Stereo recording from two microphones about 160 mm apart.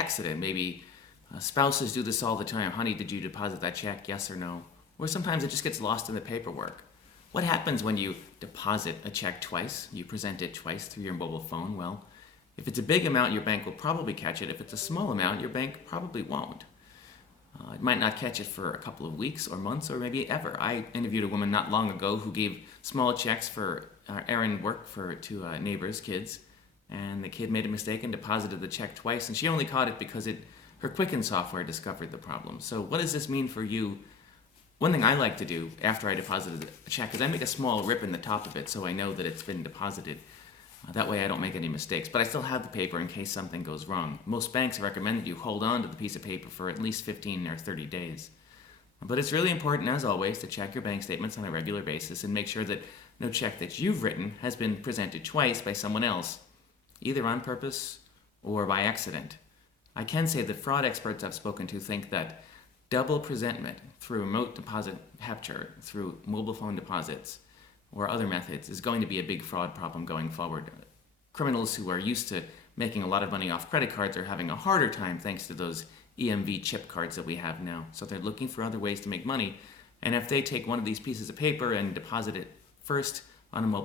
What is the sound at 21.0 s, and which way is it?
Speech, 25° left (ahead or behind).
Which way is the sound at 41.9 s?
20° left (ahead or behind).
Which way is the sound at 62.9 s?
25° left (ahead or behind).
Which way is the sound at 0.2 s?
25° left (ahead or behind).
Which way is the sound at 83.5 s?
25° left (ahead or behind).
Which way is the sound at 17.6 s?
25° left (ahead or behind).